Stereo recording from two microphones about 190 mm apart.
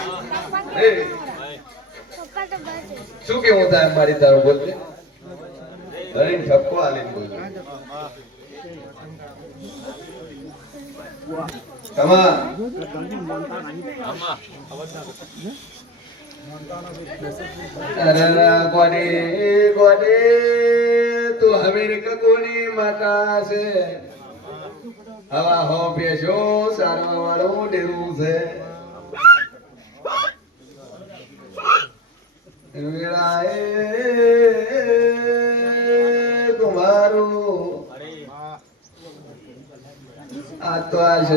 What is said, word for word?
શું કેવું થાય મારી તારો બોલજે ધરીને ઠપકો આલીને બોલજે કમા અરે કોની કોની તું હમીર કગુની માતા છે હવા હો પેશો સારવા વાળું ડેરું છે તમારું આ તો આ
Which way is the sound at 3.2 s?
60° left (ahead or behind).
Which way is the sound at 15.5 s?
40° right (ahead or behind).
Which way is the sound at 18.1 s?
60° left (ahead or behind).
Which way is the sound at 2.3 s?
50° right (ahead or behind).